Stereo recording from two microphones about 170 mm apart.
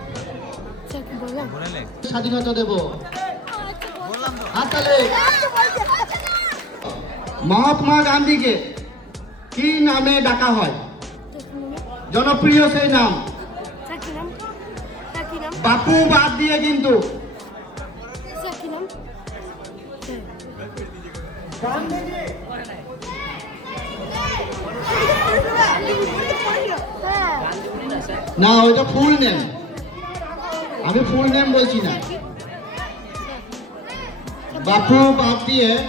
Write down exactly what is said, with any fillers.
স্বাধীনতা দেব মহাত্মা গান্ধীকে কি নামে ডাকা হয়? জনপ্রিয় সেই নাম বাপু বাদ দিয়ে কিন্তু না, ওইটা ফুল নেম, আমি ফুল নেম বলছি না। বাপু বাদ দিয়ে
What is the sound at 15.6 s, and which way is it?
A man's voice, 15° left (ahead or behind).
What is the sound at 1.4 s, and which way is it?
Speech, 20° left (ahead or behind).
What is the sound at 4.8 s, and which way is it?
Speech, 25° left (ahead or behind).